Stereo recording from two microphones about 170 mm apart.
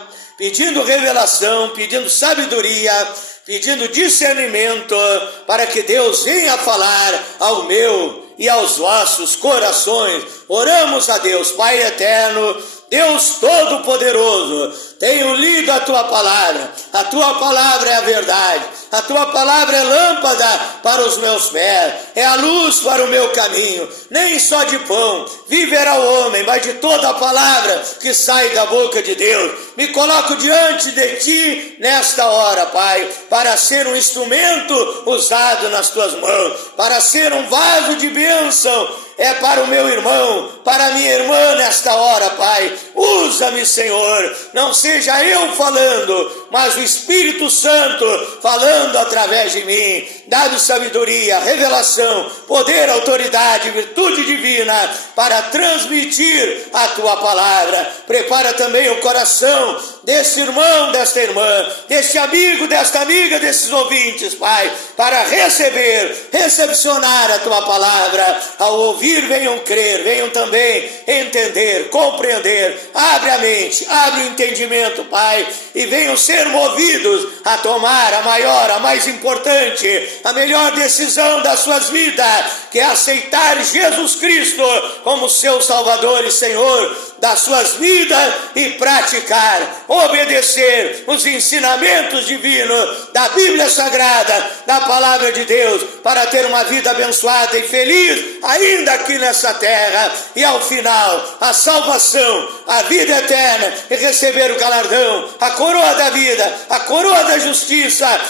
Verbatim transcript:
pedindo revelação, pedindo sabedoria, pedindo discernimento, para que Deus venha falar ao meu e aos vossos corações. Oramos a Deus. Pai eterno, Deus Todo-Poderoso, tenho lido a Tua palavra, a Tua palavra é a verdade, a Tua palavra é lâmpada para os meus pés, é a luz para o meu caminho. Nem só de pão viverá o homem, mas de toda a palavra que sai da boca de Deus. Me coloco diante de Ti nesta hora, Pai, para ser um instrumento usado nas Tuas mãos, para ser um vaso de bênção, é para o meu irmão, para a minha irmã nesta hora, Pai. Usa-me, Senhor, não seja eu falando, mas o Espírito Santo falando através de mim. Dá-me sabedoria, revelação, poder, autoridade, virtude divina para transmitir a Tua palavra. Prepara também o coração desse irmão, desta irmã, deste amigo, desta amiga, desses ouvintes, Pai, para receber, recepcionar a Tua palavra. Ao ouvir, venham crer, venham também entender, compreender. Abre a mente, abre o entendimento, Pai, e venham ser movidos a tomar a maior, a mais importante, a melhor decisão das suas vidas, que é aceitar Jesus Cristo como seu Salvador e Senhor das suas vidas e praticar, obedecer os ensinamentos divinos da Bíblia Sagrada, da Palavra de Deus, para ter uma vida abençoada e feliz ainda aqui nessa terra, e ao final a salvação, a vida eterna, e receber o galardão, a coroa da vida, a coroa da justiça,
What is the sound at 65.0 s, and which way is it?
Speech, 15° right (ahead or behind).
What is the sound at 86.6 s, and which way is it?
A man's voice, 25° right (ahead or behind).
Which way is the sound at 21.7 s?
25° right (ahead or behind).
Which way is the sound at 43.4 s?
20° right (ahead or behind).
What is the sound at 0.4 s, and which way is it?
A man's voice, 25° right (ahead or behind).